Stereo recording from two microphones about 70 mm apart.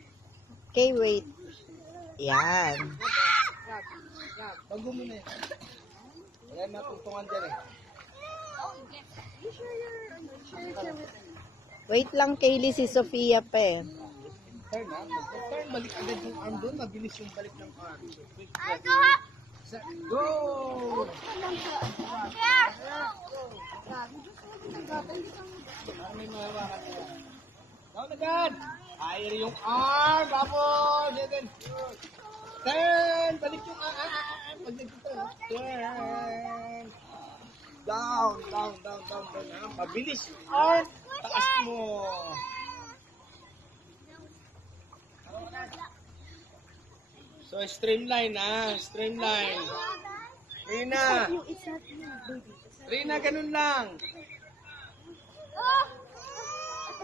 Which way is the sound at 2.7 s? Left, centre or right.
Centre.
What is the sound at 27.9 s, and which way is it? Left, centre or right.
A man's voice, centre.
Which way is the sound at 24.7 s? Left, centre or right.
Right.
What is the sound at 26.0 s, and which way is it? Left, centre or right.
Speech, right.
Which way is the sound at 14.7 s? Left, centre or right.
Centre.